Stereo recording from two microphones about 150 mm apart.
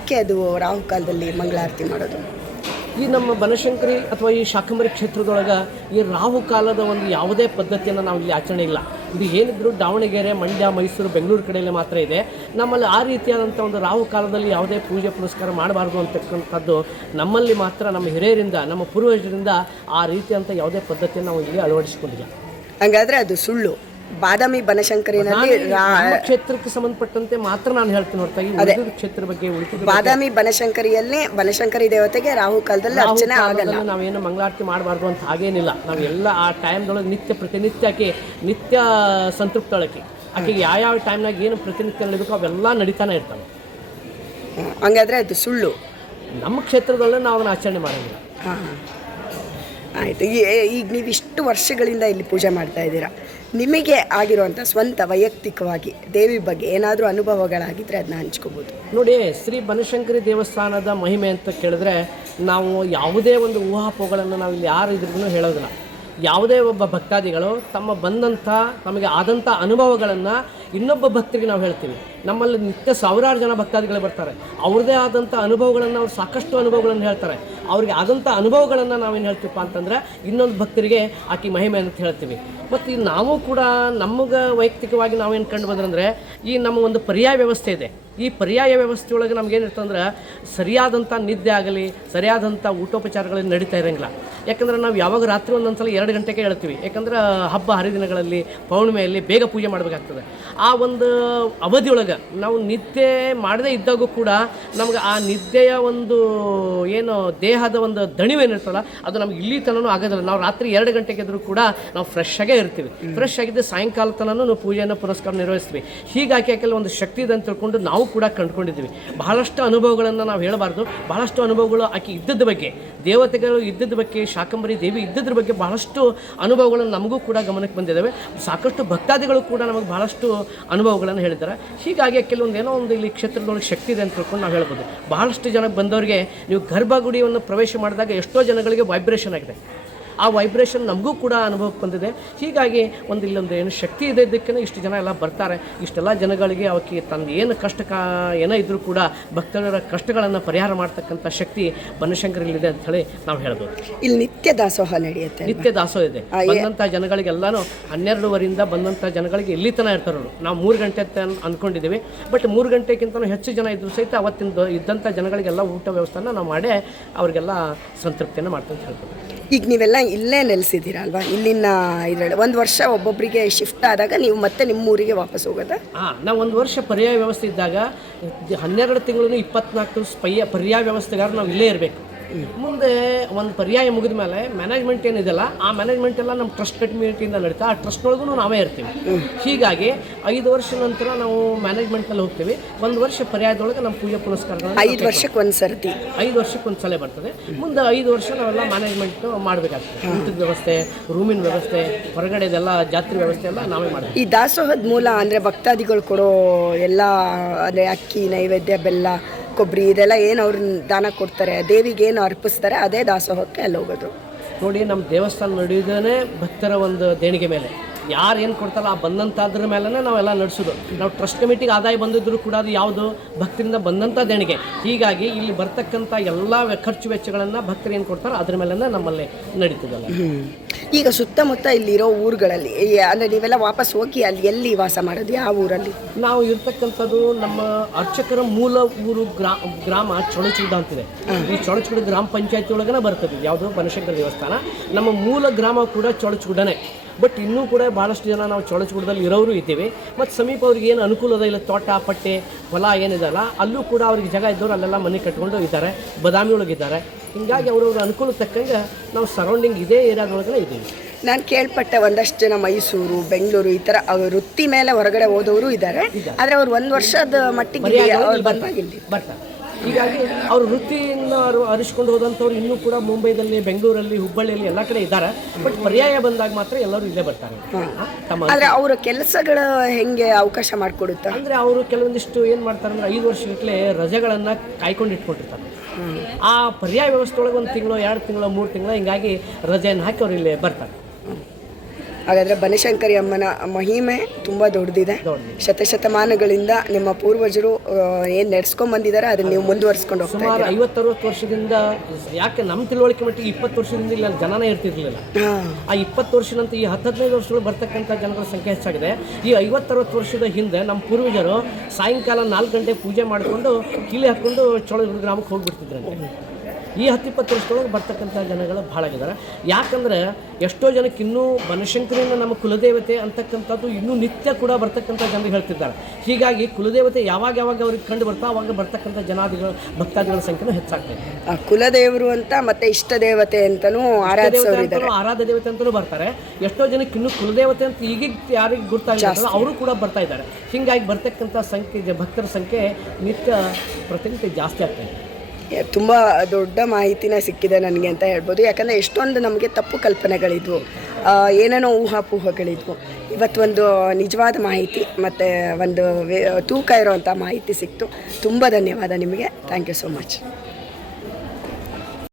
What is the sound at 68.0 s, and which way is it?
Speech, 35° right (ahead or behind).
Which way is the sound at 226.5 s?
40° right (ahead or behind).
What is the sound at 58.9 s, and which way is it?
Speech, 40° right (ahead or behind).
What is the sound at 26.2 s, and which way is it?
Speech, 30° right (ahead or behind).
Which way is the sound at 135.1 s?
10° right (ahead or behind).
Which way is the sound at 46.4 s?
35° right (ahead or behind).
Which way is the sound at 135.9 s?
10° right (ahead or behind).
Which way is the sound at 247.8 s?
40° right (ahead or behind).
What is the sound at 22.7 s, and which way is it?
A woman's voice, centre (ahead or behind).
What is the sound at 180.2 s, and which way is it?
Speech, 45° right (ahead or behind).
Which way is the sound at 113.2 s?
10° right (ahead or behind).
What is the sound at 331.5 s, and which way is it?
Speech, centre (ahead or behind).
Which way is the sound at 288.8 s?
40° right (ahead or behind).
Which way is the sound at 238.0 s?
35° right (ahead or behind).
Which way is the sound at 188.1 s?
45° right (ahead or behind).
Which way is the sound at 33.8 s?
35° right (ahead or behind).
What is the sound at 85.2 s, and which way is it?
A man's voice, 5° right (ahead or behind).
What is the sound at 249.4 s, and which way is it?
Speech, 45° right (ahead or behind).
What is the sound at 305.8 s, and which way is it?
A woman's voice, 45° right (ahead or behind).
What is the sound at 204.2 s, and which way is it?
Speech, 5° right (ahead or behind).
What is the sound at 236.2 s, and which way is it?
A man's voice, 40° right (ahead or behind).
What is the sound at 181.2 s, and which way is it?
A man's voice, 40° right (ahead or behind).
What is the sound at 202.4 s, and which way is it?
A man's voice, 40° right (ahead or behind).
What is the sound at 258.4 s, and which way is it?
Speech, 40° right (ahead or behind).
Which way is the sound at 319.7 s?
40° right (ahead or behind).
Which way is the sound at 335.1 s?
40° right (ahead or behind).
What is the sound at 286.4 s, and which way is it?
A man's voice, 45° right (ahead or behind).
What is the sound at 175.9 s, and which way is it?
A man's voice, 40° right (ahead or behind).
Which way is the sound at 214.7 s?
35° right (ahead or behind).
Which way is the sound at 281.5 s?
45° right (ahead or behind).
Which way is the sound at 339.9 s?
45° right (ahead or behind).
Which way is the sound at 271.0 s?
40° right (ahead or behind).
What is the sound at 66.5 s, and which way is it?
Speech, 35° right (ahead or behind).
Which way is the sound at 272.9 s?
45° right (ahead or behind).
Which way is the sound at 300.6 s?
45° right (ahead or behind).